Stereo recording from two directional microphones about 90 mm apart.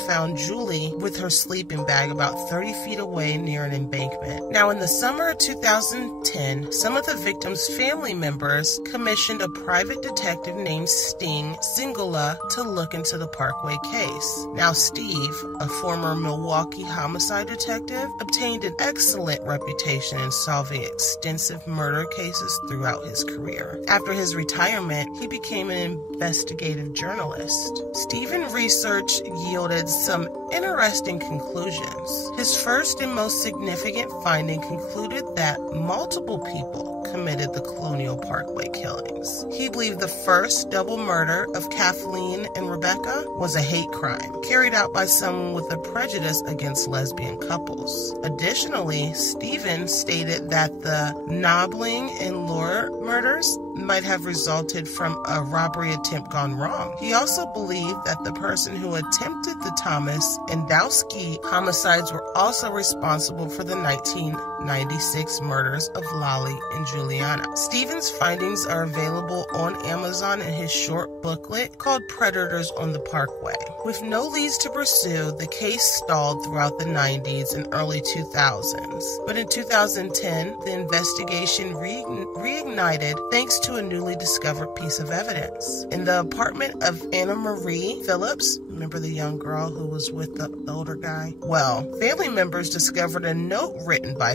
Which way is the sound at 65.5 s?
35° left (ahead or behind).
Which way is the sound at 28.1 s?
35° left (ahead or behind).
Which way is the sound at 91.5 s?
40° left (ahead or behind).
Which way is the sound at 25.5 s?
25° left (ahead or behind).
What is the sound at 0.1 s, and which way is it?
Speech, 40° left (ahead or behind).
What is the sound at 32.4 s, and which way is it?
Speech, 25° left (ahead or behind).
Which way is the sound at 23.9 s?
35° left (ahead or behind).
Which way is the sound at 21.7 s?
35° left (ahead or behind).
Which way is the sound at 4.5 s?
35° left (ahead or behind).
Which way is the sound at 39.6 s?
30° left (ahead or behind).